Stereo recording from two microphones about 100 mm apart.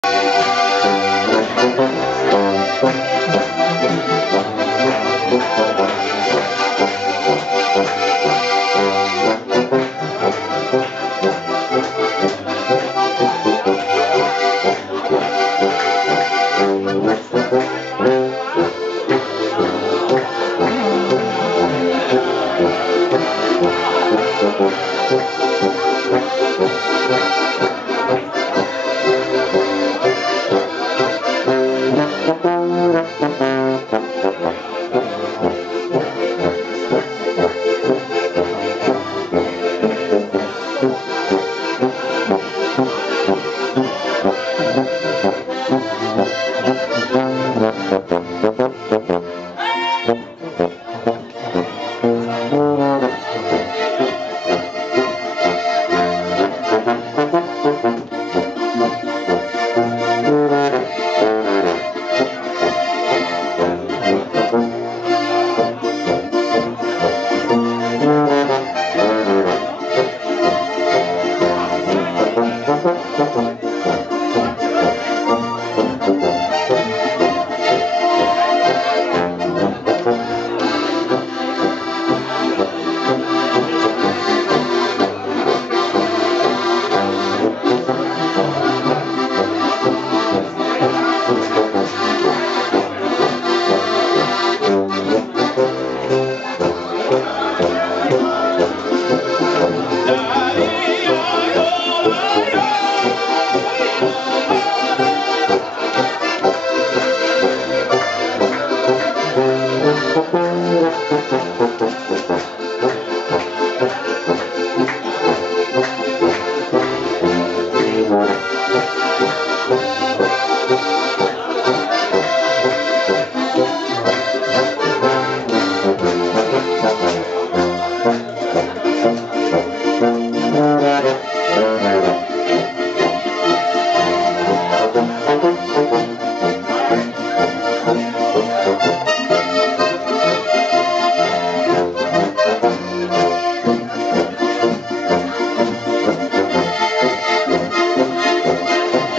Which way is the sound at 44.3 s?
5° left (ahead or behind).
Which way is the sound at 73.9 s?
5° left (ahead or behind).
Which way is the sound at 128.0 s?
5° left (ahead or behind).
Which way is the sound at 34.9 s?
15° left (ahead or behind).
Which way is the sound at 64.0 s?
5° left (ahead or behind).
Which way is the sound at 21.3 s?
5° left (ahead or behind).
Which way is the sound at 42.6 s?
5° left (ahead or behind).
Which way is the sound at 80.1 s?
5° left (ahead or behind).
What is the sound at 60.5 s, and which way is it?
Music, 15° left (ahead or behind).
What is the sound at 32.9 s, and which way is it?
Brass instrument, 20° left (ahead or behind).